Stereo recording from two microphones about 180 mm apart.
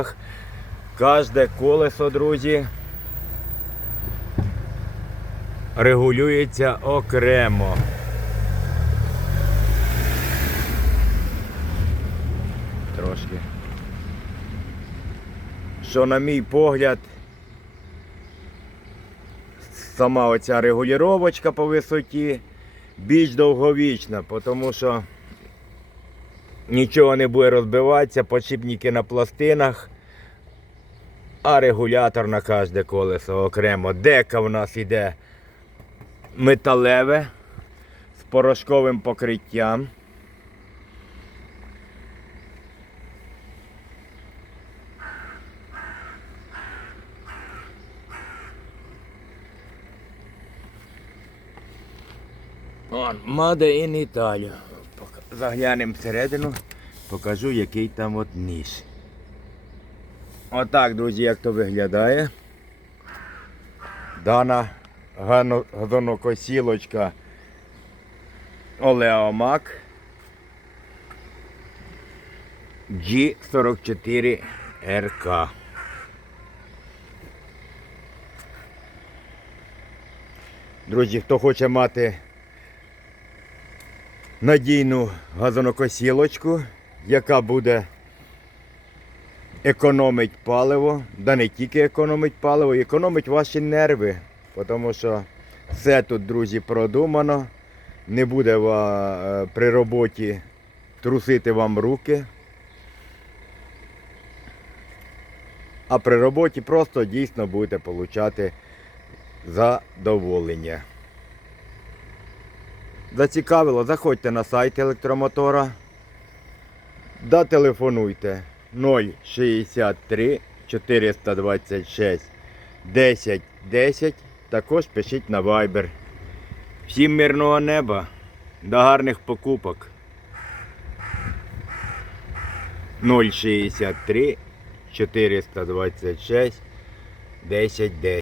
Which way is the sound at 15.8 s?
Centre (ahead or behind).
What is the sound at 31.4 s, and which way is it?
Speech, 5° left (ahead or behind).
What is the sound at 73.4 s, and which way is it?
Speech, 10° right (ahead or behind).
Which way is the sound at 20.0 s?
Centre (ahead or behind).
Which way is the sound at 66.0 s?
5° right (ahead or behind).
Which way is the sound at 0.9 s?
Centre (ahead or behind).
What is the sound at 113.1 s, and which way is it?
Speech, centre (ahead or behind).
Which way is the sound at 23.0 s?
5° left (ahead or behind).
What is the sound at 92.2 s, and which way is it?
Speech, centre (ahead or behind).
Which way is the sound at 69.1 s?
5° left (ahead or behind).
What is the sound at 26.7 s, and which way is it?
Speech, 5° left (ahead or behind).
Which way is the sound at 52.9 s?
25° left (ahead or behind).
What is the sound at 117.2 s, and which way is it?
Speech, centre (ahead or behind).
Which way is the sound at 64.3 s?
15° left (ahead or behind).